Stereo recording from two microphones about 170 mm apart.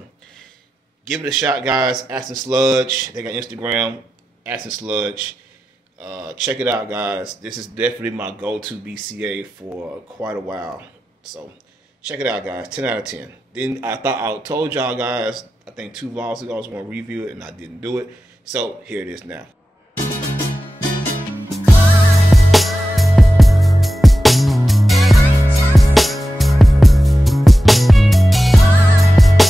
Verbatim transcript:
Give it a shot, guys. Aston Sludge. They got Instagram, Aston Sludge. Uh, check it out, guys. This is definitely my go-to B C A for quite a while. So check it out, guys. ten out of ten. Then I thought I told y'all guys, I think two vlogs ago I was going to review it, and I didn't do it. So here it is now.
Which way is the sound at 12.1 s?
5° right (ahead or behind).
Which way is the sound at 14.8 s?
5° right (ahead or behind).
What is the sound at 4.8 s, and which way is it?
Speech, 10° right (ahead or behind).